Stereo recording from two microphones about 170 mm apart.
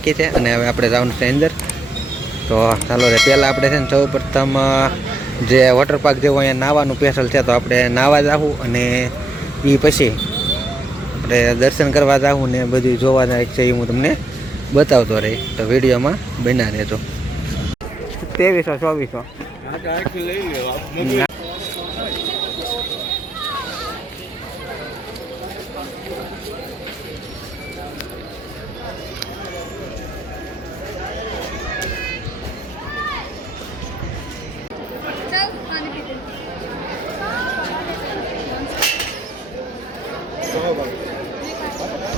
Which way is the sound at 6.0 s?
10° left (ahead or behind).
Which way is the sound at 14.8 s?
5° left (ahead or behind).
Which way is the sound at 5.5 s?
Centre (ahead or behind).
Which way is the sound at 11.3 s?
5° left (ahead or behind).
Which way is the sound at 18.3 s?
15° left (ahead or behind).